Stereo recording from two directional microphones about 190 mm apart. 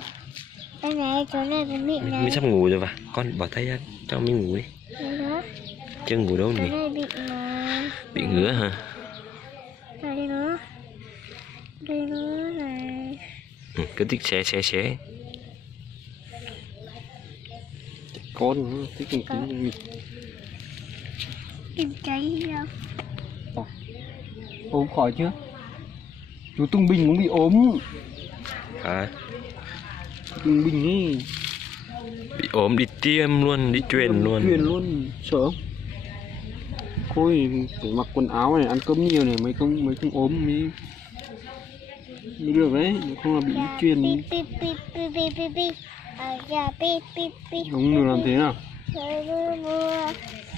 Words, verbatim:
Đây này, chỗ này cũng bị này. Mình sắp ngủ rồi và con bỏ tay ra cho mình ngủ đi. Chưa ngủ đâu nhỉ? Bị, mà... bị ngứa hả? Đây nó. Đây nó này. Ừ, cứ thích xé xé xé. Con thích mình tính em cháy đâu? Ốm khỏi chưa? Chú Tung Bình cũng bị ốm. Hả? Tung Bình ấy bị ốm đi tiêm luôn, đi truyền luôn. Truyền luôn, sợ không? Thôi phải mặc quần áo này, ăn cơm nhiều này mới không mới không ốm mới mới được đấy, không là bị truyền. Không được làm thế nào?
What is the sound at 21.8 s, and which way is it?
A child's voice, 40° right (ahead or behind).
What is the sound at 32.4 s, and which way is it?
Speech, centre (ahead or behind).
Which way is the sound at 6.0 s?
5° right (ahead or behind).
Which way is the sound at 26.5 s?
5° right (ahead or behind).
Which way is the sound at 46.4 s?
10° right (ahead or behind).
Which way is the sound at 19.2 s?
30° right (ahead or behind).